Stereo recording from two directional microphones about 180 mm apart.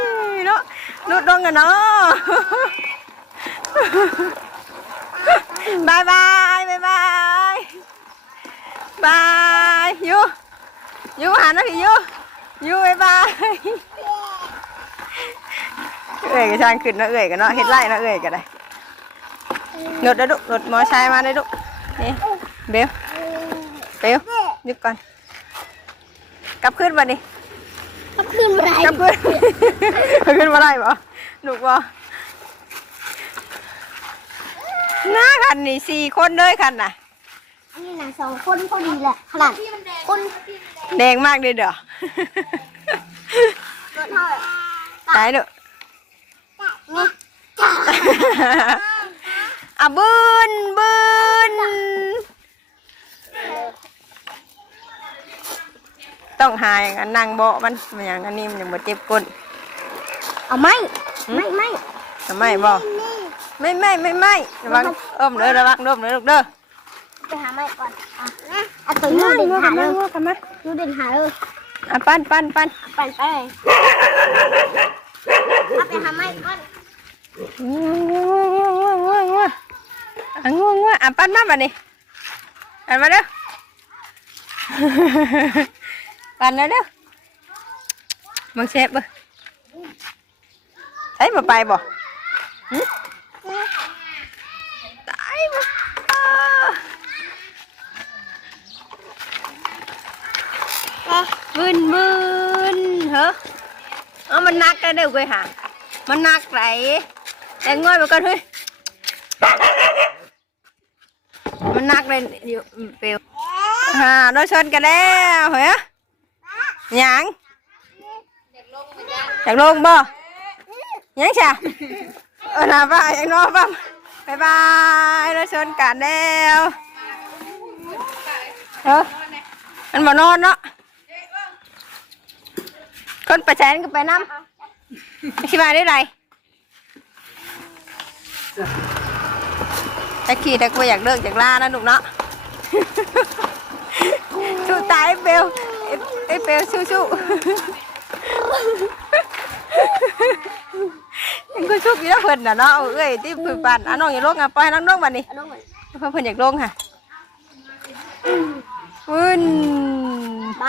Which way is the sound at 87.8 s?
15° right (ahead or behind).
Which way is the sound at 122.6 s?
5° right (ahead or behind).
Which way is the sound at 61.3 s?
10° right (ahead or behind).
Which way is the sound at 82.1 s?
15° right (ahead or behind).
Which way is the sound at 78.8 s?
5° left (ahead or behind).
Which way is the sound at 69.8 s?
10° left (ahead or behind).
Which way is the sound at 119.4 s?
5° right (ahead or behind).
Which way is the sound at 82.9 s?
Centre (ahead or behind).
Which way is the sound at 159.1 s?
5° right (ahead or behind).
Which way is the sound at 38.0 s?
5° right (ahead or behind).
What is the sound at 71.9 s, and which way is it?
Speech, 15° right (ahead or behind).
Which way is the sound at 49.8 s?
Centre (ahead or behind).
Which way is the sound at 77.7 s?
5° right (ahead or behind).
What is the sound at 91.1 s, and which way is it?
Speech, 5° right (ahead or behind).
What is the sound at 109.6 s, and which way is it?
Dog, 50° right (ahead or behind).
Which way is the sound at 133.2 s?
5° right (ahead or behind).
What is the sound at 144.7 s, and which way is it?
Speech, 10° left (ahead or behind).